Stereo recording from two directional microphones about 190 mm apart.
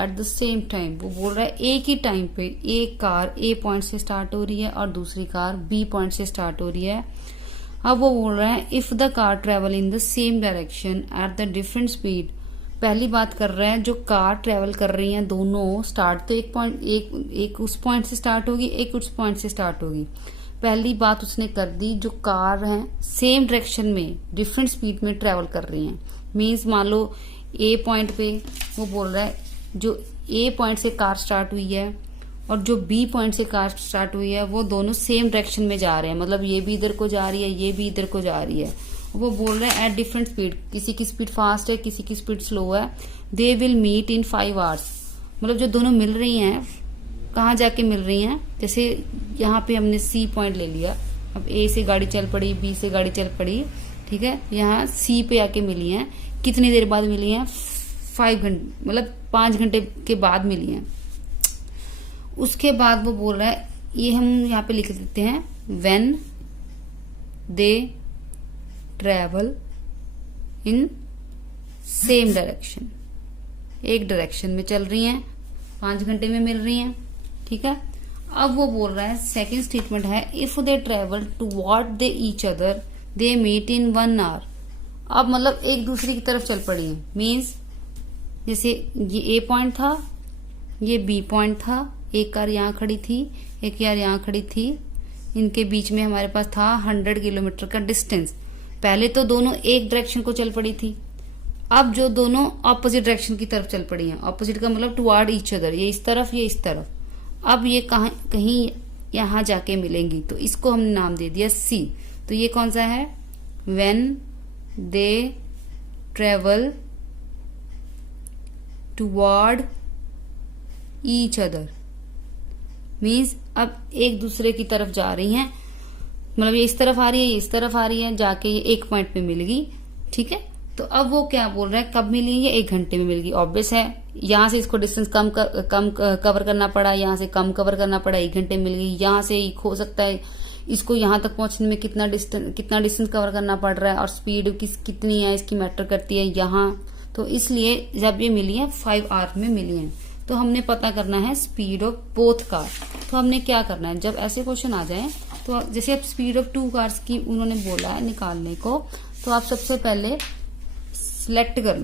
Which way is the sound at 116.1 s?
45° right (ahead or behind).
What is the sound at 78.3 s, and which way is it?
A woman's voice, 50° right (ahead or behind).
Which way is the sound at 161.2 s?
30° right (ahead or behind).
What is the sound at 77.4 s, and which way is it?
A woman's voice, 30° right (ahead or behind).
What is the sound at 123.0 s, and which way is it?
A woman's voice, 45° right (ahead or behind).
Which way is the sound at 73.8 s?
50° right (ahead or behind).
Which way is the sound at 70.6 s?
45° right (ahead or behind).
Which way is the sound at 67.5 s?
40° right (ahead or behind).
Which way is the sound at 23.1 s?
30° right (ahead or behind).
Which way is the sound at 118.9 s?
45° right (ahead or behind).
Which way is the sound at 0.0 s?
25° right (ahead or behind).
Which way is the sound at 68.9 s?
40° right (ahead or behind).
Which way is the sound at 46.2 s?
40° right (ahead or behind).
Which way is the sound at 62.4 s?
40° right (ahead or behind).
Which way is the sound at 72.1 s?
45° right (ahead or behind).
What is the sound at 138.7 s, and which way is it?
A woman's voice, 30° right (ahead or behind).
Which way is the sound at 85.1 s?
25° right (ahead or behind).